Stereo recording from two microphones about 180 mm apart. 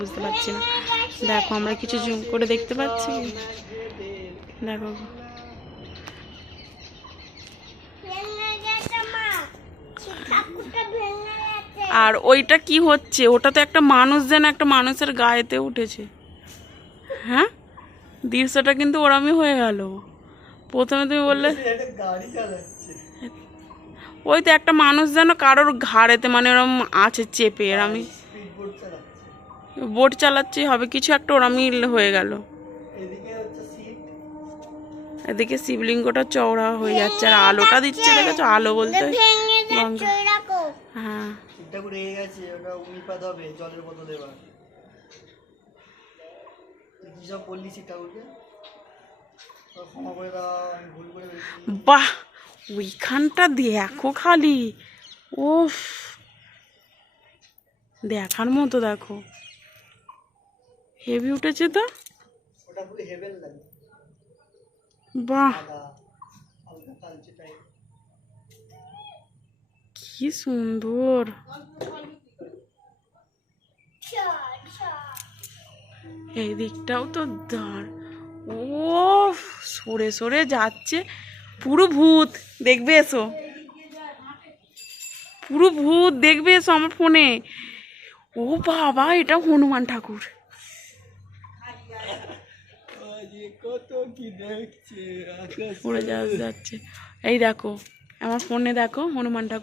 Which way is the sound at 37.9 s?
20° right (ahead or behind).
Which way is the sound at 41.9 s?
20° left (ahead or behind).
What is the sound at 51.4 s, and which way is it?
Speech, 10° right (ahead or behind).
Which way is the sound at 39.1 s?
25° right (ahead or behind).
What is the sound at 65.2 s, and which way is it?
Speech, centre (ahead or behind).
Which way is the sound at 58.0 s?
5° left (ahead or behind).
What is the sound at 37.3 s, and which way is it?
Speech, 15° left (ahead or behind).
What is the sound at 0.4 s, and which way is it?
Speech, centre (ahead or behind).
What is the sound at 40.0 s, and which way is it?
A child's voice, 30° right (ahead or behind).